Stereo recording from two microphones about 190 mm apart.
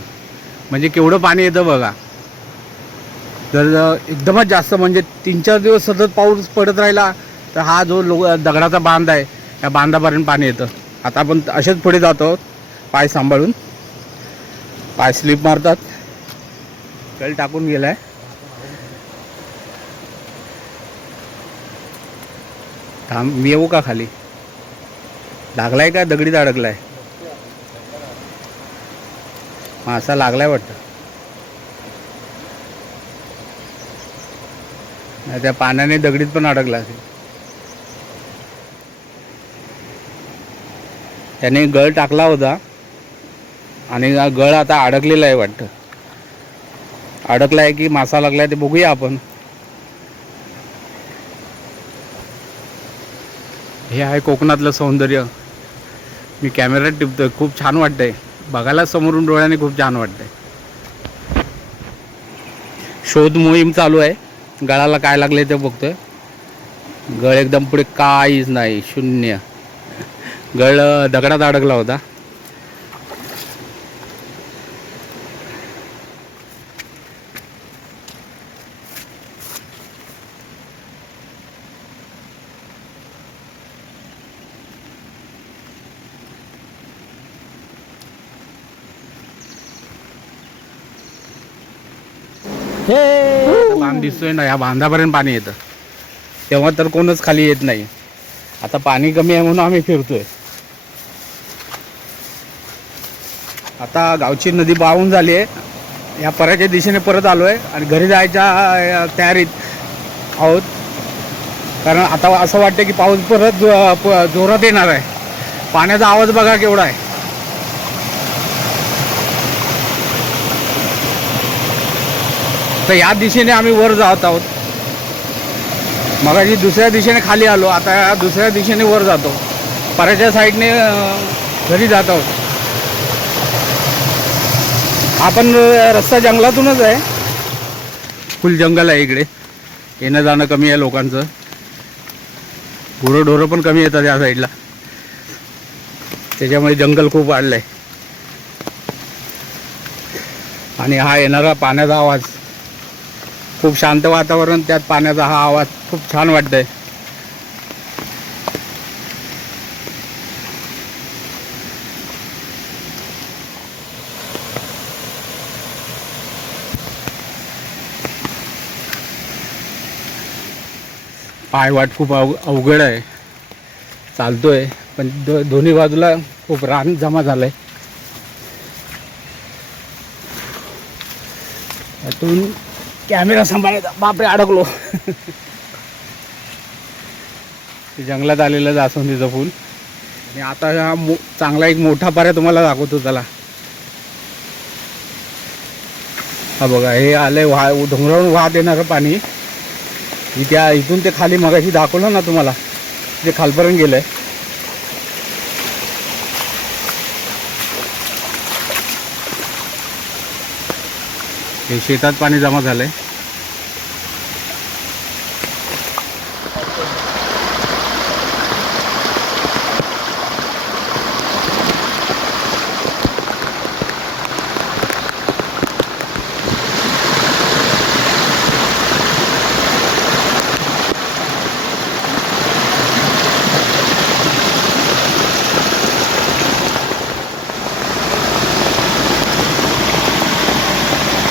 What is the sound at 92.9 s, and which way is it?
Speech, 30° left (ahead or behind).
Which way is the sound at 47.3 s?
10° right (ahead or behind).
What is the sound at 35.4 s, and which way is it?
A man's voice, 10° right (ahead or behind).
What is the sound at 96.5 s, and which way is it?
Speech, 10° right (ahead or behind).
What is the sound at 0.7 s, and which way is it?
Speech, 5° right (ahead or behind).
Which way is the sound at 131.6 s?
5° right (ahead or behind).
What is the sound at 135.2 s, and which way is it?
Speech, 5° right (ahead or behind).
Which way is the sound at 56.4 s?
Centre (ahead or behind).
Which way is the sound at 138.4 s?
10° right (ahead or behind).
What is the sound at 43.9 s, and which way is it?
Speech, 10° right (ahead or behind).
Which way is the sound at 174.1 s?
10° right (ahead or behind).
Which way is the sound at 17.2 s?
10° right (ahead or behind).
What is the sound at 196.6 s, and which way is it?
Speech, 10° right (ahead or behind).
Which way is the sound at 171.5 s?
5° right (ahead or behind).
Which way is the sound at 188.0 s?
5° right (ahead or behind).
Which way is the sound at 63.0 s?
Centre (ahead or behind).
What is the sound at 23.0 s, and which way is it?
A man's voice, 10° right (ahead or behind).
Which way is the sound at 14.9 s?
20° right (ahead or behind).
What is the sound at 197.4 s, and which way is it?
Speech, 5° right (ahead or behind).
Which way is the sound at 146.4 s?
10° right (ahead or behind).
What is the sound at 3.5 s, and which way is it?
Speech, 15° right (ahead or behind).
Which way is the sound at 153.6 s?
10° right (ahead or behind).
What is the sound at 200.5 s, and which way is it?
Speech, 10° right (ahead or behind).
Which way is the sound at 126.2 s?
10° right (ahead or behind).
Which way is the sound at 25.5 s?
10° right (ahead or behind).